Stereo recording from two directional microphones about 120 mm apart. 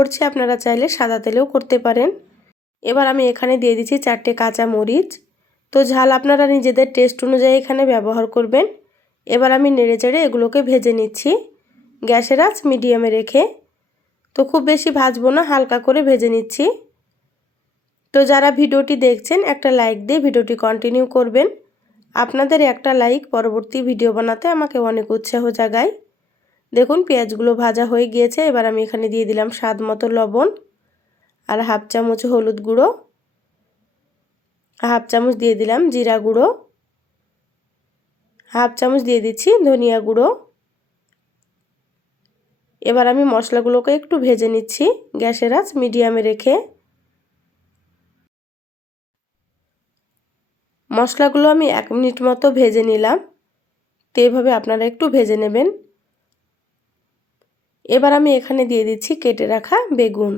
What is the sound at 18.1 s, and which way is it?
A woman's voice, 20° left (ahead or behind).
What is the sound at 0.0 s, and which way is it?
A woman's voice, 25° left (ahead or behind).